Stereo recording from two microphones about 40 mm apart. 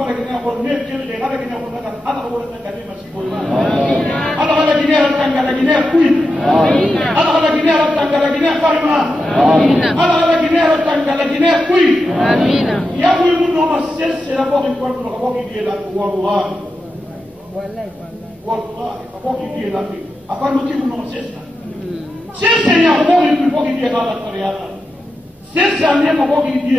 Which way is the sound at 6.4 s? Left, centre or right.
Centre.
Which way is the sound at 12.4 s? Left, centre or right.
Centre.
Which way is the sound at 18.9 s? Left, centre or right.
Centre.